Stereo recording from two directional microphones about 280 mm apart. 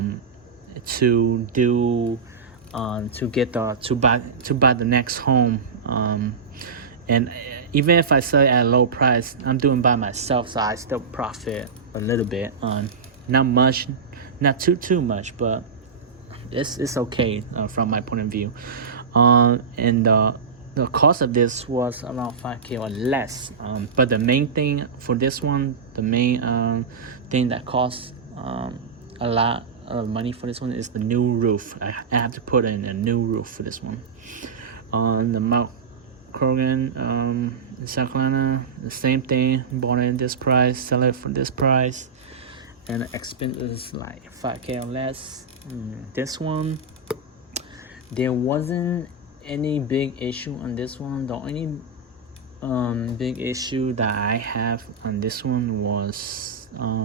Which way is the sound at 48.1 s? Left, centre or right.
Centre.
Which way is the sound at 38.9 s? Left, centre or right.
Right.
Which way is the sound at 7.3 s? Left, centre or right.
Right.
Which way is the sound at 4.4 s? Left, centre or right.
Right.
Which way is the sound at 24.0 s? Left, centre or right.
Right.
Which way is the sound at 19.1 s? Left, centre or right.
Right.